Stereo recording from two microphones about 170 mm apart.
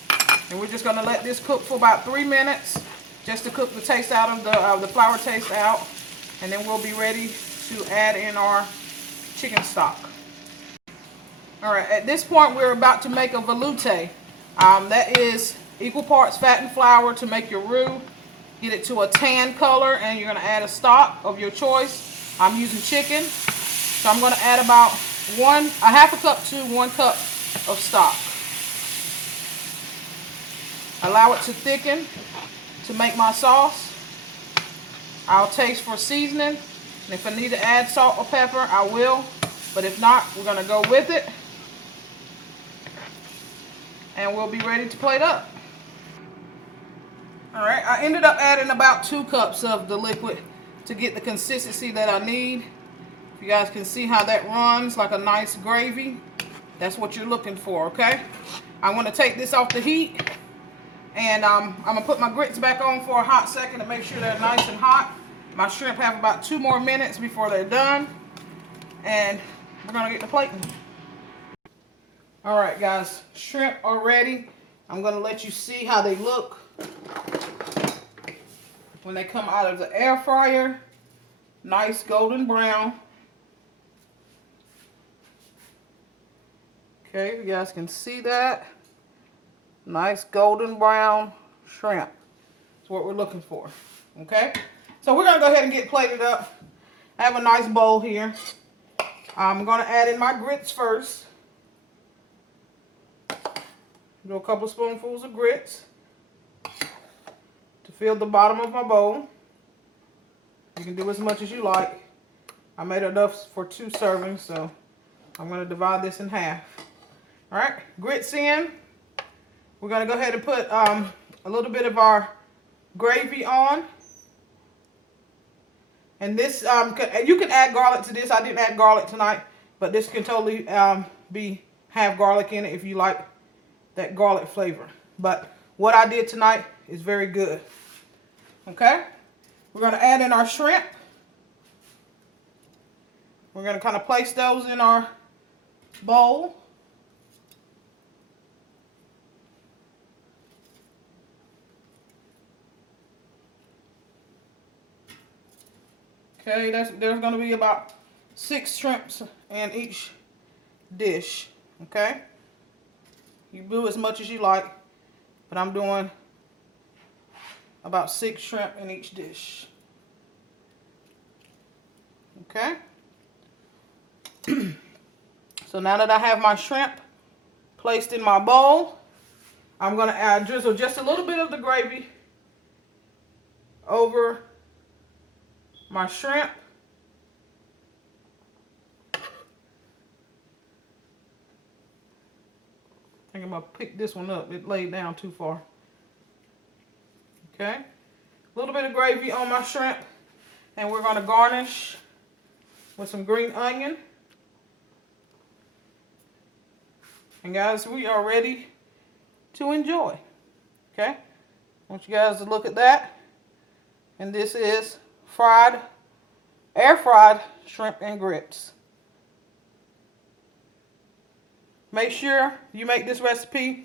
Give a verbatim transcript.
And we're just going to let this cook for about three minutes, just to cook the taste out of the, uh, the flour taste out. And then we'll be ready to add in our chicken stock. All right, at this point, we're about to make a velouté. Um, that is equal parts fat and flour to make your roux. Get it to a tan color, and you're going to add a stock of your choice. I'm using chicken, so I'm going to add about one, a half a cup to one cup of stock. Allow it to thicken to make my sauce. I'll taste for seasoning, and if I need to add salt or pepper, I will. But if not, we're going to go with it, and we'll be ready to plate up. All right, I ended up adding about two cups of the liquid to get the consistency that I need. You guys can see how that runs like a nice gravy. That's what you're looking for, okay? I want to take this off the heat, and um, I'm going to put my grits back on for a hot second to make sure they're nice and hot. My shrimp have about two more minutes before they're done, and we're going to get the plating. All right, guys, shrimp are ready. I'm going to let you see how they look when they come out of the air fryer. Nice golden brown. Okay, you guys can see that. Nice golden brown shrimp. That's what we're looking for. Okay, so we're going to go ahead and get plated up. I have a nice bowl here. I'm going to add in my grits first. Do a couple spoonfuls of grits to fill the bottom of my bowl. You can do as much as you like. I made enough for two servings, so I'm going to divide this in half. All right, grits in. We're going to go ahead and put um, a little bit of our gravy on. And this, um, you can add garlic to this. I didn't add garlic tonight, but this can totally um, be have garlic in it if you like that garlic flavor. But what I did tonight is very good. Okay, we're going to add in our shrimp. We're going to kind of place those in our bowl. Okay, that's, there's going to be about six shrimps in each dish. Okay, you do as much as you like, but I'm doing about six shrimp in each dish. Okay. So now that I have my shrimp placed in my bowl, I'm going to add drizzle just a little bit of the gravy over my shrimp. I think I'm going to pick this one up. It laid down too far. Okay. A little bit of gravy on my shrimp. And we're going to garnish with some green onion. And guys, we are ready to enjoy. Okay. I want you guys to look at that. And this is fried, air fried shrimp and grits. Make sure you make this recipe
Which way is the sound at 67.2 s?
15° right (ahead or behind).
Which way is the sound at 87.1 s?
15° right (ahead or behind).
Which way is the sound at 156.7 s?
50° right (ahead or behind).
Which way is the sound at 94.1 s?
30° right (ahead or behind).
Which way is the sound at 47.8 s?
15° right (ahead or behind).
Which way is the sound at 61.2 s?
15° right (ahead or behind).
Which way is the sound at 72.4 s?
20° right (ahead or behind).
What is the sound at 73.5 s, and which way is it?
Speech, 40° right (ahead or behind).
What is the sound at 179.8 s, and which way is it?
A man's voice, 15° right (ahead or behind).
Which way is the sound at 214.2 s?
15° right (ahead or behind).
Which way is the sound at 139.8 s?
40° right (ahead or behind).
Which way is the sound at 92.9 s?
25° right (ahead or behind).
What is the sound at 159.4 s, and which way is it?
Speech, 25° right (ahead or behind).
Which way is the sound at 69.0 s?
15° right (ahead or behind).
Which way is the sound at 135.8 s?
5° right (ahead or behind).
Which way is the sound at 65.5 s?
15° right (ahead or behind).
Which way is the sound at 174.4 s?
20° right (ahead or behind).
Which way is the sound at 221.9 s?
5° right (ahead or behind).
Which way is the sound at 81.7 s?
45° right (ahead or behind).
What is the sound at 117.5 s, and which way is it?
A man's voice, 10° right (ahead or behind).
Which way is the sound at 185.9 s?
10° right (ahead or behind).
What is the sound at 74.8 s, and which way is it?
A woman's voice, 25° right (ahead or behind).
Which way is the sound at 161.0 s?
20° right (ahead or behind).